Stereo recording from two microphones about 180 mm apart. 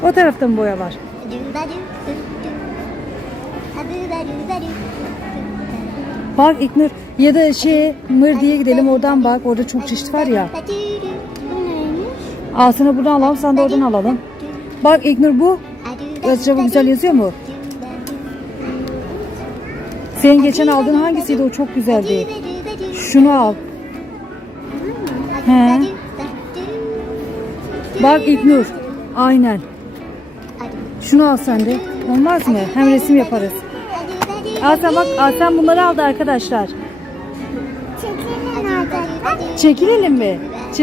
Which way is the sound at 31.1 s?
15° left (ahead or behind).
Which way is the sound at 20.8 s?
Centre (ahead or behind).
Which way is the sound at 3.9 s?
Centre (ahead or behind).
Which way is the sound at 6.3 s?
10° left (ahead or behind).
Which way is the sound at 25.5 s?
Centre (ahead or behind).